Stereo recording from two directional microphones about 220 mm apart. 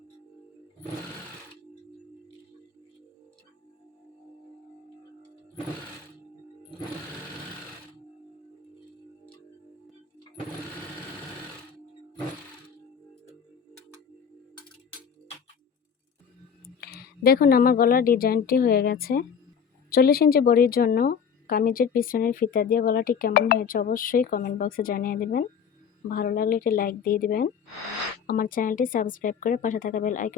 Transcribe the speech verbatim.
দেখুন আমার গলার ডিজাইনটি হয়ে গেছে। চল্লিশ ইঞ্চি বডির জন্য কামিজের পিছনের ফিতা দিয়ে গলাটি কেমন হয়েছে অবশ্যই কমেন্ট বক্সে জানিয়ে দেবেন। ভালো লাগলে একটি লাইক দিয়ে দিবেন। আমার চ্যানেলটি সাবস্ক্রাইব করে পাশে থাকা বেল আইকন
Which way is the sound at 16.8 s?
45° left (ahead or behind).